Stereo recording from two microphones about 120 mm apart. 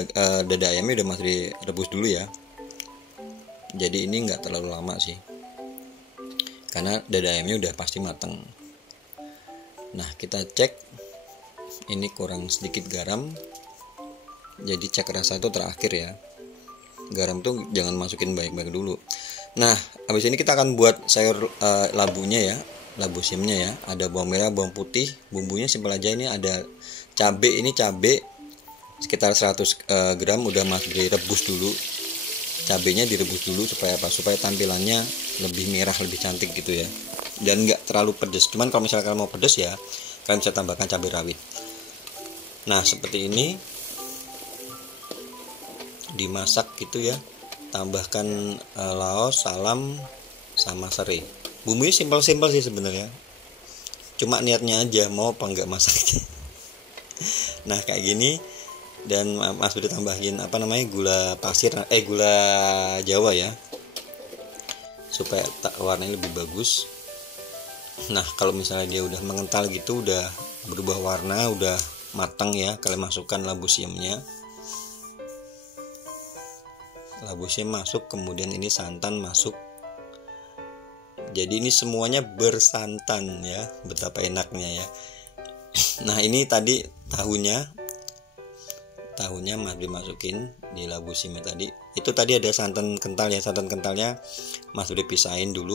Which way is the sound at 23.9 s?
40° left (ahead or behind).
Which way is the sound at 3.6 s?
45° left (ahead or behind).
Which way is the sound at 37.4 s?
70° left (ahead or behind).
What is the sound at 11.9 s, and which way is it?
Speech, 45° left (ahead or behind).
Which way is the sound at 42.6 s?
45° left (ahead or behind).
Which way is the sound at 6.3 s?
45° left (ahead or behind).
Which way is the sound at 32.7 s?
45° left (ahead or behind).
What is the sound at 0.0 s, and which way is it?
Speech, 40° left (ahead or behind).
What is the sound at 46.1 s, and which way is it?
Speech, 50° left (ahead or behind).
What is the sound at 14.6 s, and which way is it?
Speech, 45° left (ahead or behind).